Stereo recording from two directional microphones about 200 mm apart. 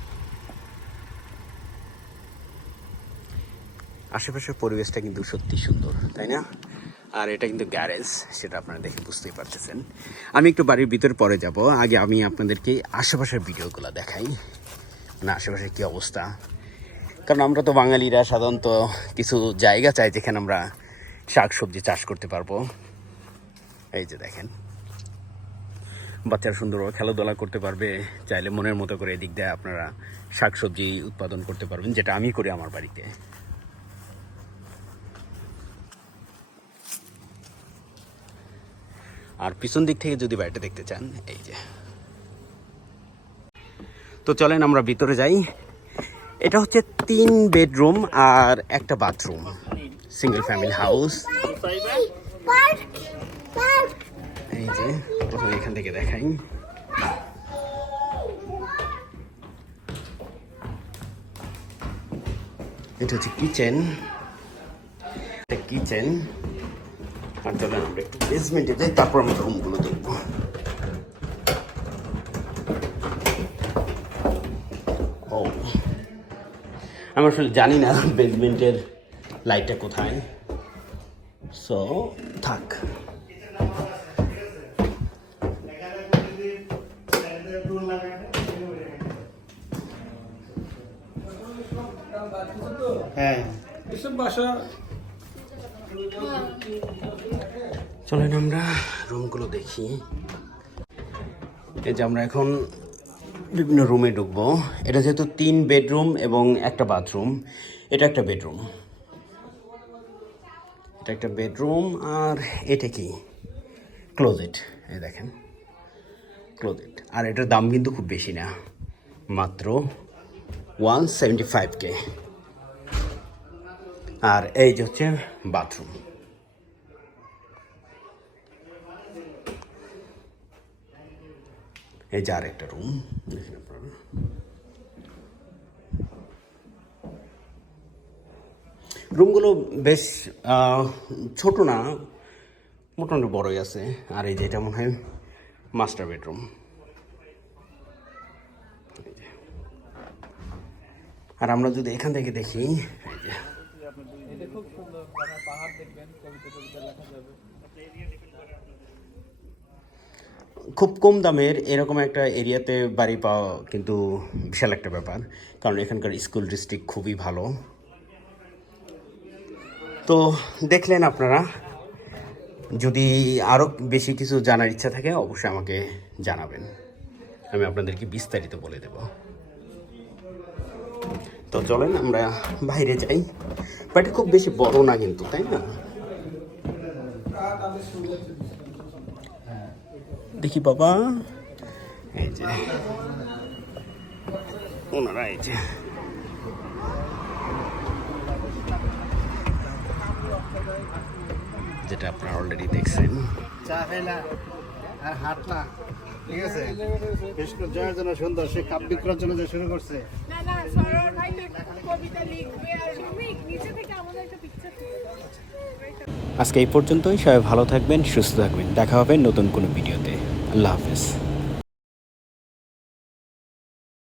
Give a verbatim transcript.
আশেপাশের পরিবেশটা কিন্তু সত্যি সুন্দর, তাই না? আর এটা কিন্তু গ্যারেজ, সেটা আপনারা দেখে বুঝতেই পারতেছেন। আমি একটু বাড়ির ভিতর পরে যাব, আগে আমি আপনাদেরকে আশেপাশের ভিডিওগুলো দেখাই, মানে আশেপাশের কী অবস্থা। কারণ আমরা তো বাঙালিরা সাধারণত কিছু জায়গা চাই যেখানে আমরা শাক সবজি চাষ করতে পারবো। এই যে দেখেন, বাচ্চারা সুন্দরভাবে খেলাধুলা করতে পারবে, চাইলে মনের মতো করে এদিক দিয়ে আপনারা শাক সবজি উৎপাদন করতে পারবেন, যেটা আমি করি আমার বাড়িতে। আর পিছন দিক থেকে যদি বাড়িটা দেখতে চান, এই যে। তো চলেন আমরা ভিতরে যাই। এটা হচ্ছে তিন বেডরুম আর একটা বাথরুম, সিঙ্গেল ফ্যামিলি হাউস। এই যে প্রথমে এখান থেকে দেখাই। এটা হচ্ছে কিচেন, কিচেন। আর চলেন আমরা একটু বেসমেন্টে যাই, তারপর আমরা রুমগুলো দেখবো। ও, আমি আসলে জানি না বেসমেন্টের লাইটটা কোথায়, সো থাক। হ্যাঁ, এসব বাসা। চলেন আমরা রুমগুলো দেখি। এই যে আমরা এখন বিভিন্ন রুমে ঢুকবো। এটা যেহেতু তিন বেডরুম এবং একটা বাথরুম, এটা একটা বেডরুম, এটা একটা বেডরুম। আর এটা কি ক্লোজেট, এই দেখেন ক্লোজেট। আর এটার দাম কিন্তু খুব বেশি না, মাত্র ওয়ান সেভেন্টি ফাইভ কে। আর এই যে হচ্ছে বাথরুম। এই যে আর একটা রুম দেখেন আপনারা। রুমগুলো বেশ ছোট না, মোটামুটি বড়ই আছে। আর এই যে এটা মনে হয় মাস্টার বেডরুম। আর আমরা যদি এখান থেকে দেখি, খুব কম দামের এরকম একটা এরিয়াতে বাড়ি পাওয়া কিন্তু বিশাল একটা ব্যাপার, কারণ এখানকার স্কুল ডিস্ট্রিক্ট খুবই ভালো। তো দেখলেন আপনারা, যদি আরও বেশি কিছু জানার ইচ্ছা থাকে অবশ্যই আমাকে জানাবেন, আমি আপনাদেরকে বিস্তারিত বলে দেব। তো চলেন আমরা বাইরে যাই। বাড়িটা খুব বেশি বড় না কিন্তু, তাই না? দেখি বাবা, এই যে ওনারা, এই যে যেটা আপনারা অলরেডি দেখছেন। চা খাইলা আর হাঁটলা, ঠিক আছে? বেশ যার জন্য সুন্দর, সে কাপ বিক্রয়ের জন্য যে শুরু করছে। না না, সরোর ভাই কবিতা লিখবে আর নিচে থেকে আমাদের একটা পিকচার। আজকে এই পর্যন্তই। সবাই ভালো থাকবেন, সুস্থ থাকবেন। দেখা হবে নতুন কোনো ভিডিওতে। আল্লাহ হাফেজ।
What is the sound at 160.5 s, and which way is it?
Speech, 20° left (ahead or behind).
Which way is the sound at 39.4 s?
5° left (ahead or behind).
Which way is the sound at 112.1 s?
20° left (ahead or behind).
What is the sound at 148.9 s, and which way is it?
Music, 10° left (ahead or behind).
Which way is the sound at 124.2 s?
15° left (ahead or behind).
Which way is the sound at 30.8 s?
25° right (ahead or behind).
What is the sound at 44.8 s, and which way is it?
Speech, 10° left (ahead or behind).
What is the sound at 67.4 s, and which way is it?
Speech, 10° left (ahead or behind).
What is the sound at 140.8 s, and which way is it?
Speech, 15° left (ahead or behind).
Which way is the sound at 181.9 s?
20° left (ahead or behind).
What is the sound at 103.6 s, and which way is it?
Speech, 25° left (ahead or behind).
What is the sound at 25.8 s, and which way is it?
Speech, 10° right (ahead or behind).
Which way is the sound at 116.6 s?
20° left (ahead or behind).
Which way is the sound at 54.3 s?
Centre (ahead or behind).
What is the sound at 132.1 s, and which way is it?
A man's voice, 15° left (ahead or behind).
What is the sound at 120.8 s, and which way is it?
Speech, 25° left (ahead or behind).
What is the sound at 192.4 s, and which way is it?
A man's voice, 5° left (ahead or behind).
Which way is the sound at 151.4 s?
15° left (ahead or behind).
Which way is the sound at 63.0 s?
15° left (ahead or behind).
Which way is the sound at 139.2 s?
5° left (ahead or behind).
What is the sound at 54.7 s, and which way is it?
A child's voice, 15° left (ahead or behind).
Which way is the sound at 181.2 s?
5° left (ahead or behind).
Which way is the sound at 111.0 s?
20° left (ahead or behind).